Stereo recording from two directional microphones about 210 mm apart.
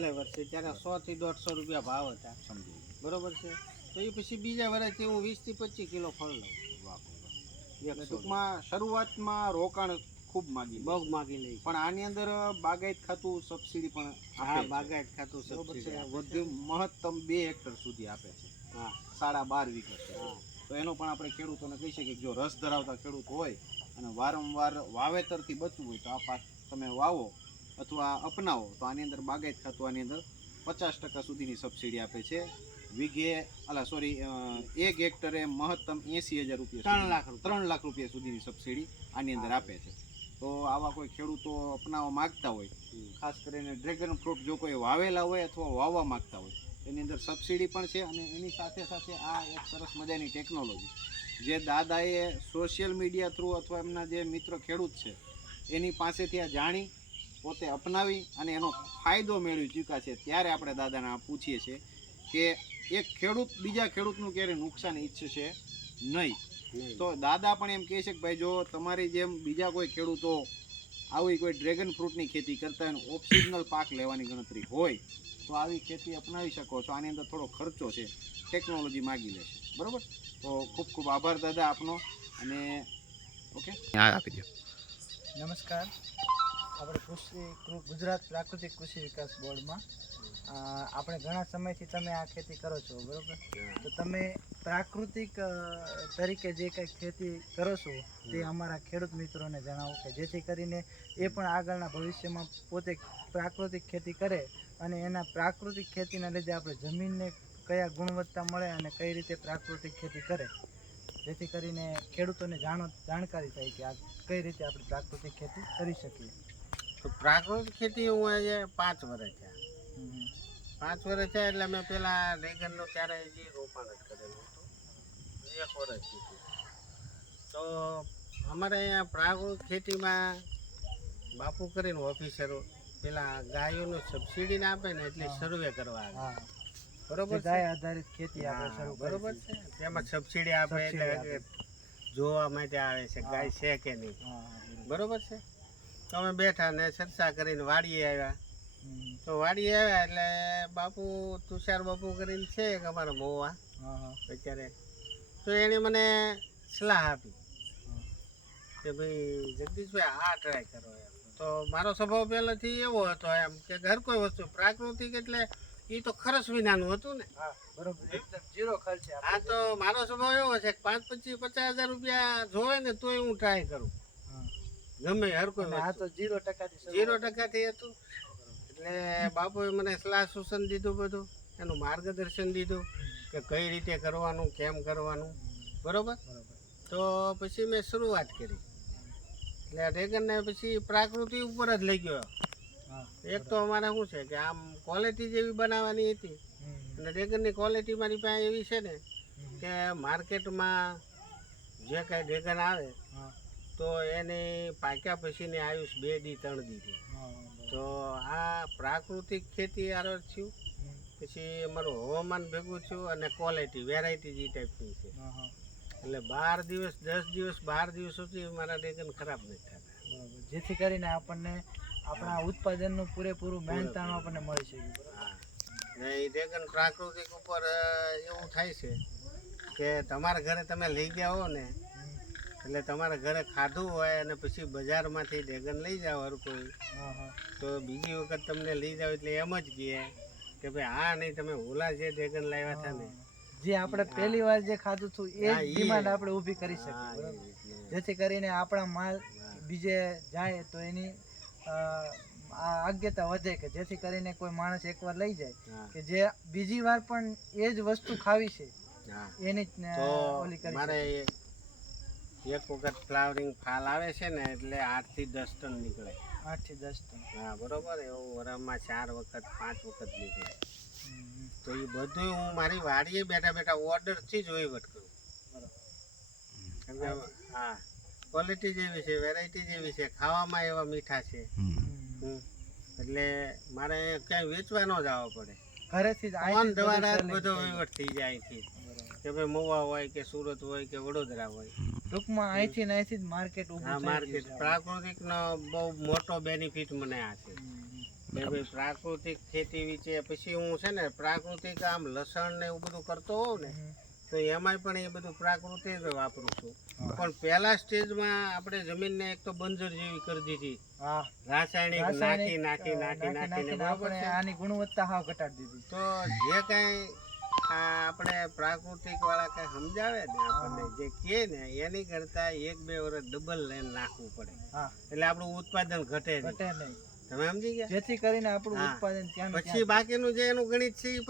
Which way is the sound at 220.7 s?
20° right (ahead or behind).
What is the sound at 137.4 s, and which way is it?
Speech, 15° right (ahead or behind).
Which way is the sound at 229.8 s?
15° left (ahead or behind).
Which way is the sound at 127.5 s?
10° left (ahead or behind).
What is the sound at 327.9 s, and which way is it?
Speech, 10° right (ahead or behind).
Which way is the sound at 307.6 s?
15° left (ahead or behind).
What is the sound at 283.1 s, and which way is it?
Speech, 15° left (ahead or behind).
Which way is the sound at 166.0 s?
10° left (ahead or behind).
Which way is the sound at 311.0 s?
15° right (ahead or behind).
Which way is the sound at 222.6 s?
Centre (ahead or behind).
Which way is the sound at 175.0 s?
10° left (ahead or behind).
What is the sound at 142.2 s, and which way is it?
Speech, 15° left (ahead or behind).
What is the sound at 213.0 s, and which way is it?
Cricket, 15° left (ahead or behind).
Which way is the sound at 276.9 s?
15° left (ahead or behind).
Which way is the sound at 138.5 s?
10° left (ahead or behind).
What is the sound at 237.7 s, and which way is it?
Speech, 15° left (ahead or behind).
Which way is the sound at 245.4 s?
15° left (ahead or behind).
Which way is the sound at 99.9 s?
10° right (ahead or behind).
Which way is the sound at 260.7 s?
15° left (ahead or behind).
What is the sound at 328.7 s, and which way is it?
Speech, 5° left (ahead or behind).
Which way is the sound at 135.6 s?
20° left (ahead or behind).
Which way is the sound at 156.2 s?
10° left (ahead or behind).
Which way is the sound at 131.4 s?
20° left (ahead or behind).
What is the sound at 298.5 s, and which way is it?
Speech, 10° left (ahead or behind).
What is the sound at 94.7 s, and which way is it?
Speech, centre (ahead or behind).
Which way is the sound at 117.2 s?
10° left (ahead or behind).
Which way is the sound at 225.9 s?
20° left (ahead or behind).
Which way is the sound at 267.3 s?
15° left (ahead or behind).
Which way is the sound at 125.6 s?
15° left (ahead or behind).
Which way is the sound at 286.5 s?
15° left (ahead or behind).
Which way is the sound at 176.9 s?
15° left (ahead or behind).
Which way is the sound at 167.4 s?
10° right (ahead or behind).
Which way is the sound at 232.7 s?
20° left (ahead or behind).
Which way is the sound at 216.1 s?
15° left (ahead or behind).